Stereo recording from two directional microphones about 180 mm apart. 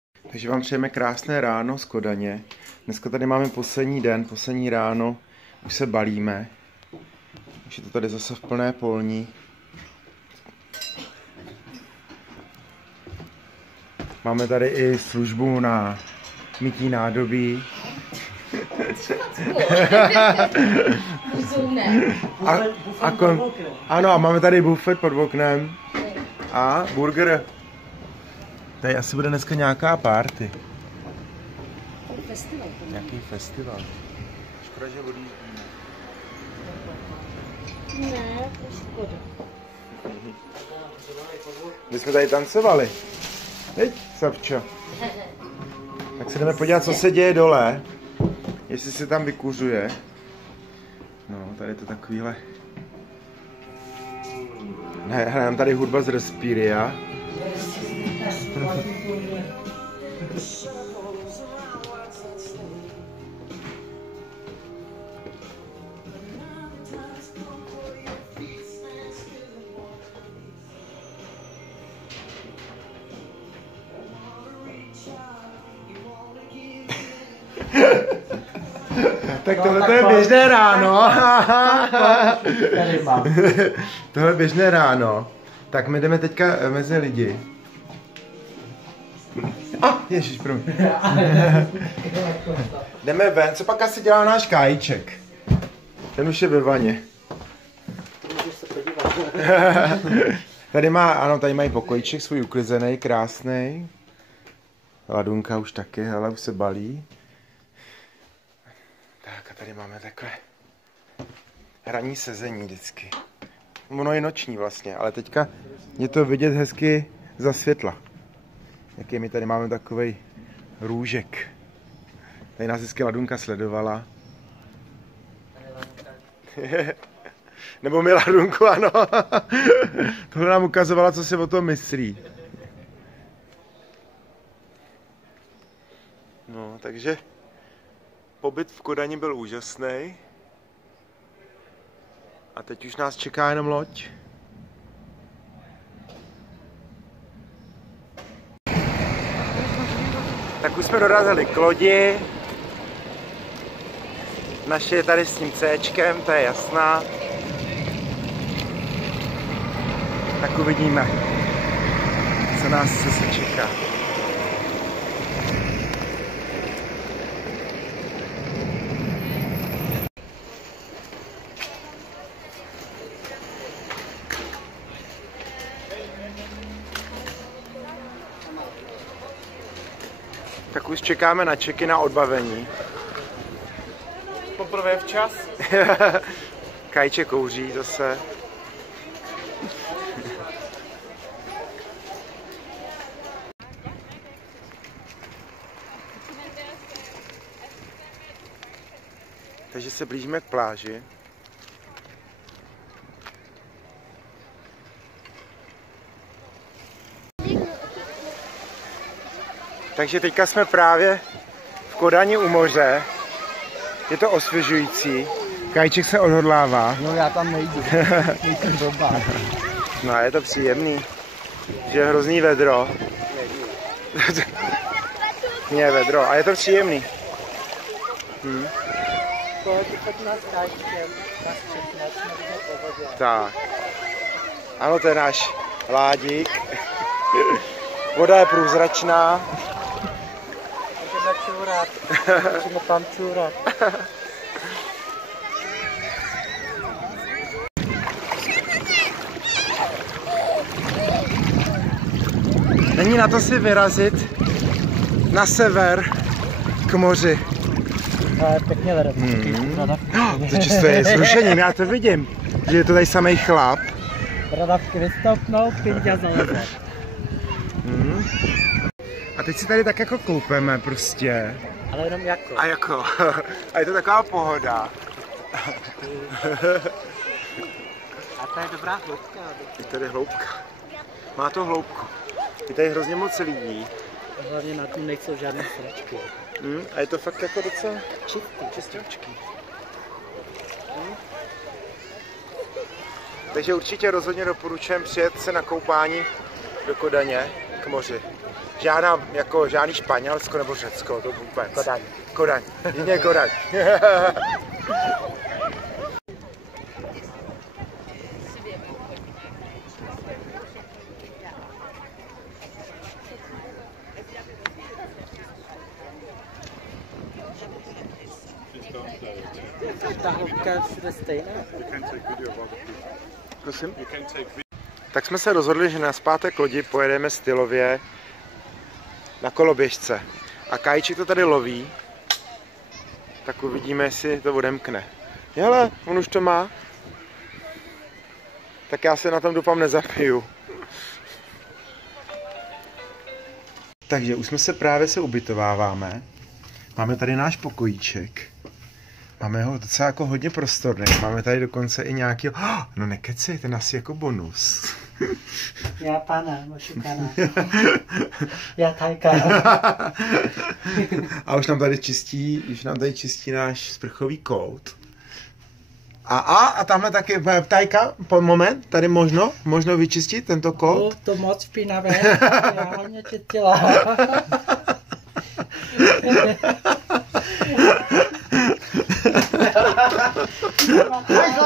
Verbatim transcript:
Takže vám přejeme krásné ráno z Kodaně. Dneska tady máme poslední den, poslední ráno. Už se balíme. Už je to tady zase v plné polní. Máme tady i službu na mytí nádobí. a, a kon, ano, a máme tady bufet pod oknem. A burger. Tady asi bude dneska nějaká party. Festival. Nějaký festival. Škoda, že odjíždíme. Ne, to škoda. My jsme tady tancovali. Teď, Sabčo. Tak se jdeme podívat, co se děje dole. Jestli se tam vykuřuje. No, tady to takovýhle. Hrajeme tady hudba z Respiria. Tak tohle to je běžné ráno. Tohle je běžné ráno. Tak my jdeme teďka mezi lidi. Ah, ježiš, promiň. Jdeme ven, co pak asi dělá náš Kájíček? Ten už je ve vaně. Tady má, ano, tady mají pokojíček svůj uklizený, krásný. Ladunka už taky, hele, už se balí. Tak a tady máme takové hraní sezení vždycky. Ono je noční vlastně, ale teďka je to vidět hezky za světla. Jaký my tady máme takovej růžek. Tady nás vždycky Ladunka sledovala. Nebo my Ladunku, ano. Tohle nám ukazovala, co si o tom myslí. No, takže pobyt v Kodani byl úžasný. A teď už nás čeká jenom loď. Tak už jsme dorazili k lodi. Naše je tady s tím Cčkem, to je jasná. Tak uvidíme, co nás se čeká. Tak už čekáme na čeky na odbavení. Poprvé včas. Kajče kouří zase. Takže se blížíme k pláži. Takže teďka jsme právě v Kodani u moře. Je to osvěžující. Kajček se odhodlává. No já tam nejdu. No je to příjemný. Že je hrozný vedro. Ne, vedro. A je to příjemný. Hm. Tak. Ano, to je náš ládík. Voda je průzračná. Můžeme čůrat. Můžeme tam čůrat. Není na to si vyrazit na sever k moři. Ale pěkně vede. Hmm. To čisto je zrušením, já to vidím. Že je to tady samej chlap. Bradavky vystopnou, pěkně zaleze. Hmm. A teď si tady tak jako koupeme prostě. Ale jenom jako. A jako. A je to taková pohoda. A to je dobrá hloubka. Je tady hloubka. Má to hloubku. Je tady hrozně moc lidí. Hlavně na tom nejsou žádné sračky. Hmm. A je to fakt jako docela čistý, čistěčký. Hmm. Takže určitě rozhodně doporučujem přijet se na koupání do Kodaně k moři. Žádná, jako žádný Španělsko nebo Řecko, to vůbec. Kodaň. Kodaň. Jedině Kodaň. Ta hloubka je všude stejná? Prosím? Tak jsme se rozhodli, že na zpátek lodi pojedeme stylově na koloběžce. A Kajčík to tady loví, tak uvidíme, jestli to odemkne. Hele, on už to má. Tak já se na tom doufám nezapiju. Takže už jsme se právě se ubytováváme. Máme tady náš pokojíček. Máme ho docela jako hodně prostorný. Máme tady dokonce i nějaký... Oh, no nekeci, ten asi jako bonus. Já pane, mošukana. Já tajka. A už nám tady čistí, už nám tady čistí náš sprchový kout. A, a, a tamhle taky, tajka, po moment, tady možno, možno vyčistit tento kout. To, to moc špinavé, já hodně čistila.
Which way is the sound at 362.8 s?
10° right (ahead or behind).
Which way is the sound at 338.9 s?
5° left (ahead or behind).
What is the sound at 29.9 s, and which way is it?
Speech, 15° right (ahead or behind).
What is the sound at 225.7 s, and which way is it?
Speech, 10° left (ahead or behind).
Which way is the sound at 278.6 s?
5° right (ahead or behind).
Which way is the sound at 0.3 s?
5° left (ahead or behind).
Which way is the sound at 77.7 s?
10° left (ahead or behind).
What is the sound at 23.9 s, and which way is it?
A man's voice, centre (ahead or behind).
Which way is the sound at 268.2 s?
40° left (ahead or behind).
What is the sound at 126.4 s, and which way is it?
Speech, 5° left (ahead or behind).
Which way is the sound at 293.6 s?
5° left (ahead or behind).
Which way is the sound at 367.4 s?
5° right (ahead or behind).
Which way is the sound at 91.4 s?
5° left (ahead or behind).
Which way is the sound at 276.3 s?
30° left (ahead or behind).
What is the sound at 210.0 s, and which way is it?
Speech, 5° left (ahead or behind).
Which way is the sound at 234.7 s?
5° left (ahead or behind).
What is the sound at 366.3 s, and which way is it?
Speech, 10° left (ahead or behind).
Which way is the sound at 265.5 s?
55° left (ahead or behind).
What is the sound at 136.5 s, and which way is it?
Speech, 5° left (ahead or behind).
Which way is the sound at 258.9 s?
5° left (ahead or behind).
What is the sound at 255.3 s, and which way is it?
Speech, 5° left (ahead or behind).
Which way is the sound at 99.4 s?
Centre (ahead or behind).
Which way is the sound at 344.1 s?
15° left (ahead or behind).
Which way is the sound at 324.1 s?
65° left (ahead or behind).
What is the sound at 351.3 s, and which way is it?
Speech, 5° left (ahead or behind).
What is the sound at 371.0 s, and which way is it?
Speech, 55° right (ahead or behind).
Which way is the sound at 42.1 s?
10° left (ahead or behind).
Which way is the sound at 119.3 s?
15° left (ahead or behind).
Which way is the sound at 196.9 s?
15° left (ahead or behind).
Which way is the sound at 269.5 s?
15° left (ahead or behind).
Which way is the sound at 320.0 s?
65° right (ahead or behind).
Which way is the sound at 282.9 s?
15° right (ahead or behind).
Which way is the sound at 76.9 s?
5° left (ahead or behind).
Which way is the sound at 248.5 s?
45° left (ahead or behind).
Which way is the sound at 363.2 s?
5° left (ahead or behind).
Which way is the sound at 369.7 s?
10° left (ahead or behind).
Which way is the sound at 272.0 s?
10° left (ahead or behind).